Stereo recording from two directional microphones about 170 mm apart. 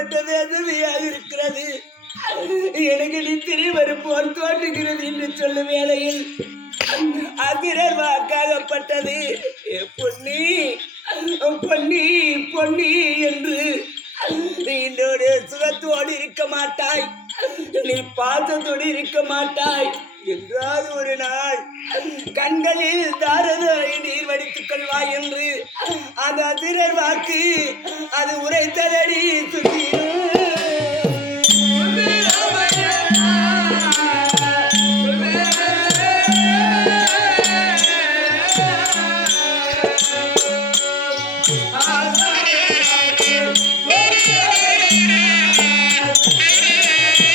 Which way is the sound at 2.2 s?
15° right (ahead or behind).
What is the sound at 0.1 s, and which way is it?
Music, 20° right (ahead or behind).